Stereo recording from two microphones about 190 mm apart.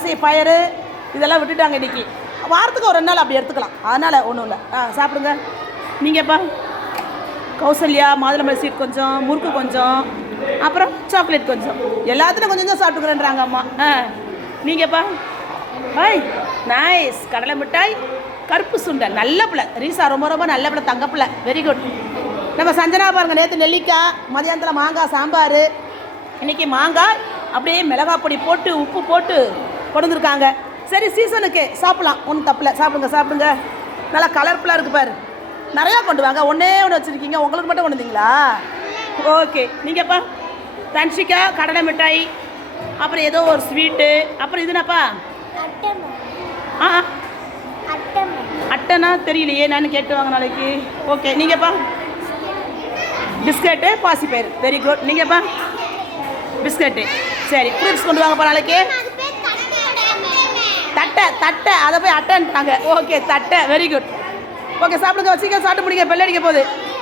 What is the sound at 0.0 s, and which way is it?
A woman's voice, 10° right (ahead or behind).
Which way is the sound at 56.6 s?
Centre (ahead or behind).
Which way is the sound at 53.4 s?
5° right (ahead or behind).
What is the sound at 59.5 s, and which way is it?
Children playing, 25° right (ahead or behind).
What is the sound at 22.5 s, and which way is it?
A woman's voice, 5° right (ahead or behind).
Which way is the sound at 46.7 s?
5° right (ahead or behind).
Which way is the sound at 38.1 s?
10° right (ahead or behind).